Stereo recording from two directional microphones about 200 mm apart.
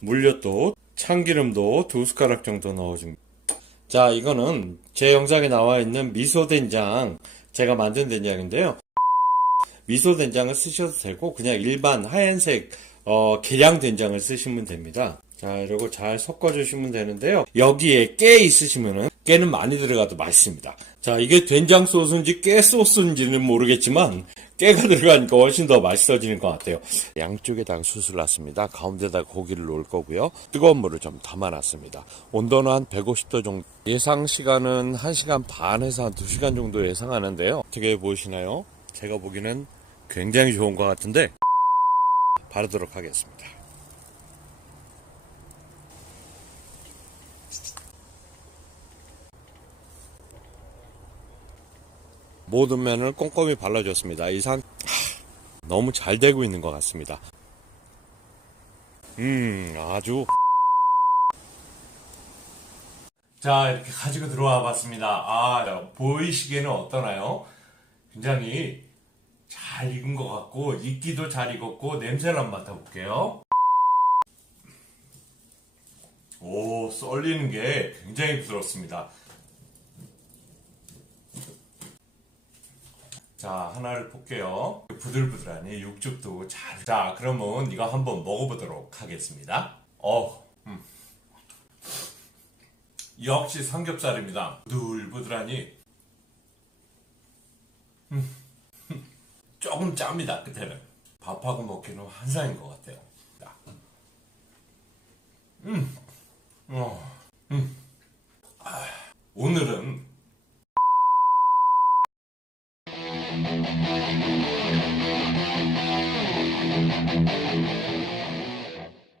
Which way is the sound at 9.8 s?
35° right (ahead or behind).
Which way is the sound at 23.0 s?
25° right (ahead or behind).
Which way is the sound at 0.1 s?
45° right (ahead or behind).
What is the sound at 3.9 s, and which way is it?
Speech, 30° right (ahead or behind).